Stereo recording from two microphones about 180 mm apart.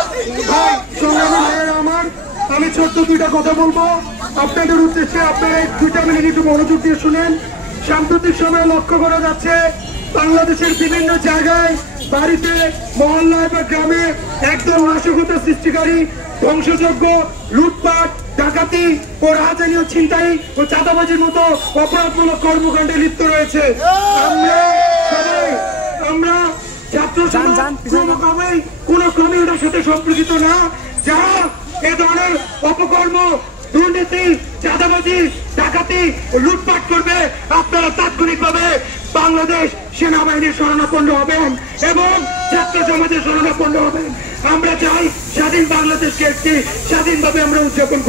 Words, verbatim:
ভাই সংগ্রামী ভাইয়েরা আমার, আমি ছোট্ট দুইটা কথা বলবো আপনাদের উদ্দেশ্যে। আপনারা দুইটা মিনিট একটু মনোযোগ দিয়ে শুনেন। সাম্প্রতিক সময়ে লক্ষ্য করা যাচ্ছে বাংলাদেশের বিভিন্ন জায়গায়, বাড়িতে, মহল্লায় বা গ্রামে একদম নাশকতা সৃষ্টিকারী, ধ্বংসযজ্ঞ, লুটপাট, ডাকাতি ও রাহাজানি ও ছিনতাই ও চাঁদাবাজির মতো অপরাধমূলক কর্মকাণ্ডে লিপ্ত রয়েছে। আমরা সবাই আমরা ছাত্র সমাজ কোনো ক্রমেই কোনো ক্রমে এটার সাথে সম্পর্কিত না। যারা এ ধরনের অপকর্ম, দুর্নীতি, চাঁদাবাজি, ডাকাতি ও লুটপাট করবে, আপনারা তাৎক্ষণিকভাবে বাংলাদেশ সেনাবাহিনীর শরণাপন্ন হবেন এবং ছাত্র সমাজের শরণাপন্ন হবেন। আমরা চাই স্বাধীন বাংলাদেশকে একটি স্বাধীনভাবে আমরা উদযাপন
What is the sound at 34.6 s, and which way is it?
A man's voice, 65° right (ahead or behind).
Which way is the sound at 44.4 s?
65° right (ahead or behind).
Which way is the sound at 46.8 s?
60° right (ahead or behind).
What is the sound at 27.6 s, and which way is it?
Speech, 15° left (ahead or behind).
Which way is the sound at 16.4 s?
65° right (ahead or behind).